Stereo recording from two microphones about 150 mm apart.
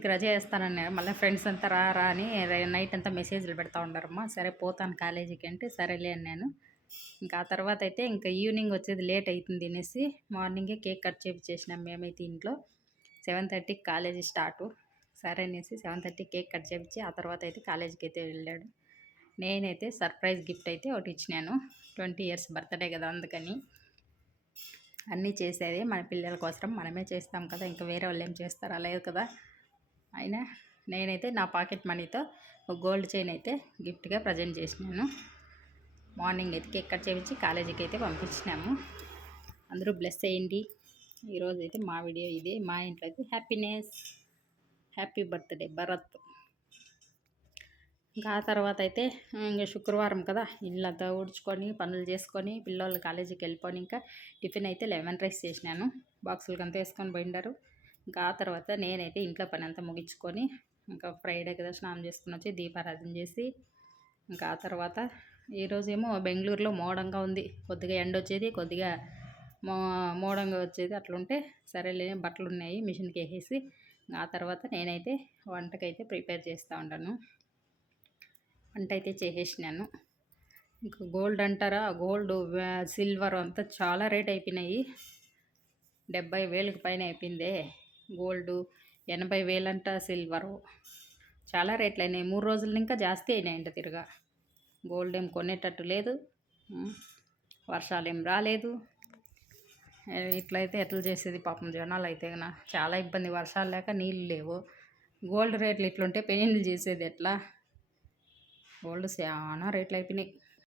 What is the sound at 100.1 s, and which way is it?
Speech, 15° right (ahead or behind).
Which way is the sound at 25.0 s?
15° right (ahead or behind).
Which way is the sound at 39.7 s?
10° right (ahead or behind).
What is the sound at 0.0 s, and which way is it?
A woman's voice, 10° right (ahead or behind).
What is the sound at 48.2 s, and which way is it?
Speech, 10° right (ahead or behind).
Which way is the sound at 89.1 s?
10° right (ahead or behind).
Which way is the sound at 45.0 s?
20° right (ahead or behind).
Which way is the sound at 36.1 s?
15° right (ahead or behind).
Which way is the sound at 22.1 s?
10° right (ahead or behind).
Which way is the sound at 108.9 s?
20° right (ahead or behind).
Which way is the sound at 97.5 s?
10° right (ahead or behind).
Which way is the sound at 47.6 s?
10° right (ahead or behind).